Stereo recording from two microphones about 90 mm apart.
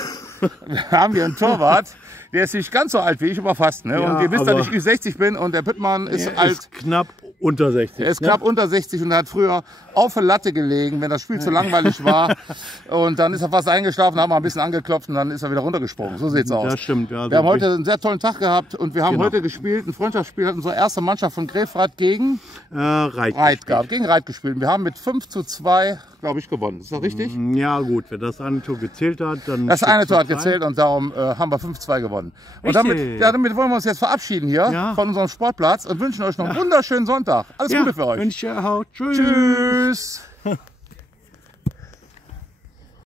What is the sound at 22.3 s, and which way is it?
Speech, centre (ahead or behind).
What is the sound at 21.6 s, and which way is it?
Speech, 50° right (ahead or behind).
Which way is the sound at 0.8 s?
45° right (ahead or behind).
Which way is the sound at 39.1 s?
35° right (ahead or behind).